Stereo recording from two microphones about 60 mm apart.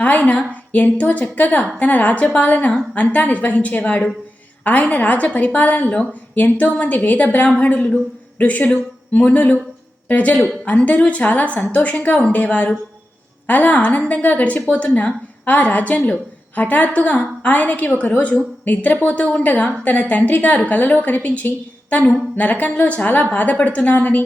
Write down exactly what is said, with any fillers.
ఆయన ఎంతో చక్కగా తన రాజ్యపాలన అంతా నిర్వహించేవాడు. ఆయన రాజ్య పరిపాలనలో ఎంతోమంది వేద బ్రాహ్మణులు, ఋషులు, మునులు, ప్రజలు అందరూ చాలా సంతోషంగా ఉండేవారు. అలా ఆనందంగా గడిచిపోతున్న ఆ రాజ్యంలో హఠాత్తుగా ఆయనకి ఒకరోజు నిద్రపోతూ ఉండగా తన తండ్రి గారు కలలో కనిపించి తను నరకంలో చాలా బాధపడుతున్నానని,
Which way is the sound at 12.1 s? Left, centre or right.
Left.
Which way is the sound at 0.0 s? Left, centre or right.
Left.